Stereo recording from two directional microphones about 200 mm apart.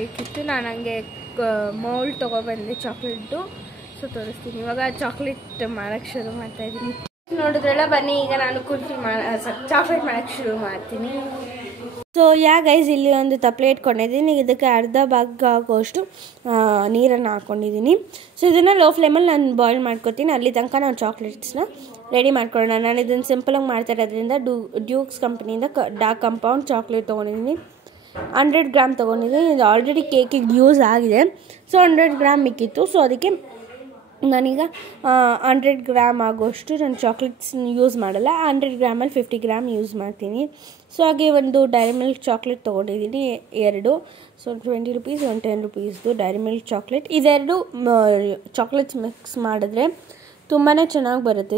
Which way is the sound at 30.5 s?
40° right (ahead or behind).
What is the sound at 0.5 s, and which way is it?
Speech, 5° left (ahead or behind).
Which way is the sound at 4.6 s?
Centre (ahead or behind).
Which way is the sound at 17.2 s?
30° right (ahead or behind).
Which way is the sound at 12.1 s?
30° right (ahead or behind).